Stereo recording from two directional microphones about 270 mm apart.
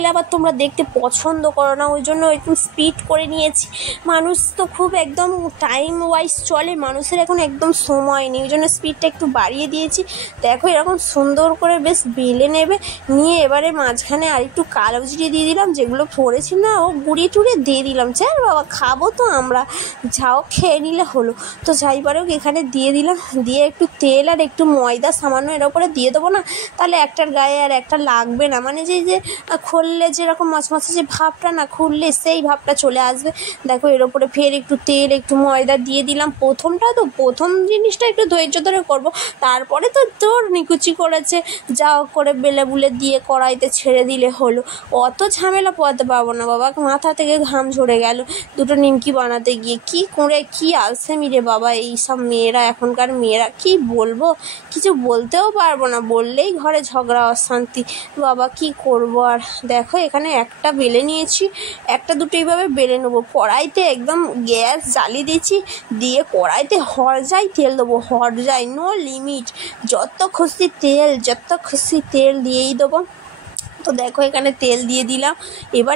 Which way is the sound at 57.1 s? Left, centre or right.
Right.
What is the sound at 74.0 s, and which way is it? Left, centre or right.
Speech, right.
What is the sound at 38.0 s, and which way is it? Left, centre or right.
A woman's voice, right.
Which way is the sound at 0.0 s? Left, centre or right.
Right.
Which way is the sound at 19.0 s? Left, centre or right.
Right.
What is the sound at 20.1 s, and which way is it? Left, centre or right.
A woman's voice, right.